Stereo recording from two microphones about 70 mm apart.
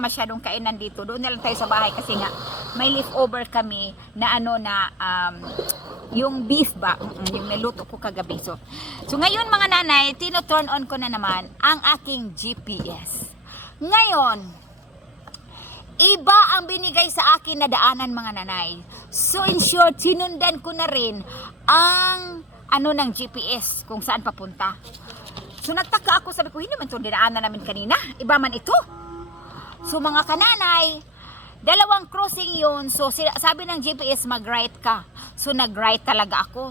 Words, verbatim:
masyadong kainan dito, doon na lang tayo sa bahay kasi nga may leftover kami na ano na um, yung beef ba, yung niluto ko kagabi. So, so ngayon mga nanay, tino-turn on ko na naman ang aking G P S. Ngayon, iba ang binigay sa akin na daanan mga nanay. So in short, sinundan ko na rin ang ano ng G P S kung saan papunta. So nagtaka ako, sabi ko, hindi man ito dinaanan namin kanina, iba man ito. So mga kananay, dalawang crossing yun. So sabi ng G P S, mag-right ka. So nag-right talaga ako.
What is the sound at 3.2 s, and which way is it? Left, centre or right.
A woman's voice, left.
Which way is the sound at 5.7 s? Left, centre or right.
Right.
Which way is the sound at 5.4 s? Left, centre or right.
Right.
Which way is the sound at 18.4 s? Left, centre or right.
Left.